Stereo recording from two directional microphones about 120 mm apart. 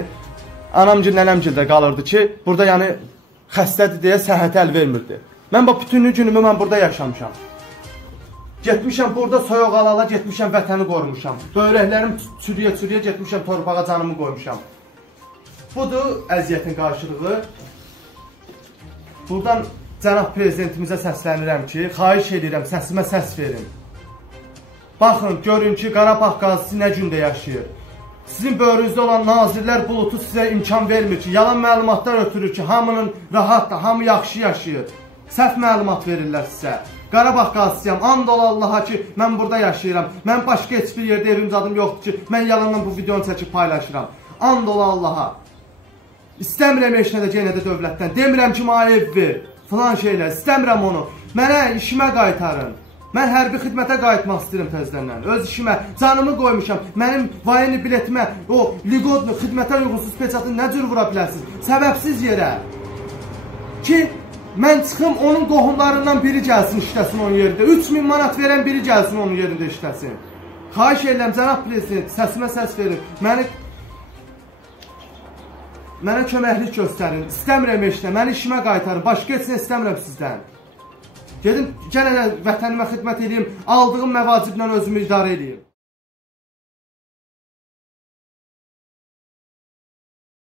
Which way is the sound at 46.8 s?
25° right (ahead or behind).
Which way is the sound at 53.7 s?
20° right (ahead or behind).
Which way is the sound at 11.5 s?
45° right (ahead or behind).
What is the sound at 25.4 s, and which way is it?
Speech, 25° right (ahead or behind).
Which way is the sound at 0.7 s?
35° right (ahead or behind).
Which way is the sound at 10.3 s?
30° right (ahead or behind).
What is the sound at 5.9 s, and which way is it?
Speech, 25° right (ahead or behind).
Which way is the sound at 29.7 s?
25° right (ahead or behind).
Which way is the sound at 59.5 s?
20° right (ahead or behind).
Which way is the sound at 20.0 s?
20° right (ahead or behind).